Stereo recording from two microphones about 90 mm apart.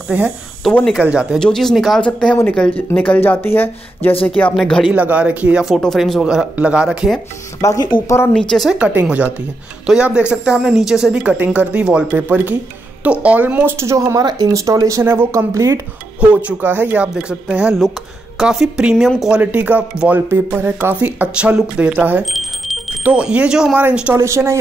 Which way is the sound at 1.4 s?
5° left (ahead or behind).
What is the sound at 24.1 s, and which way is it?
Speech, 30° right (ahead or behind).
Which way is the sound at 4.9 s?
15° right (ahead or behind).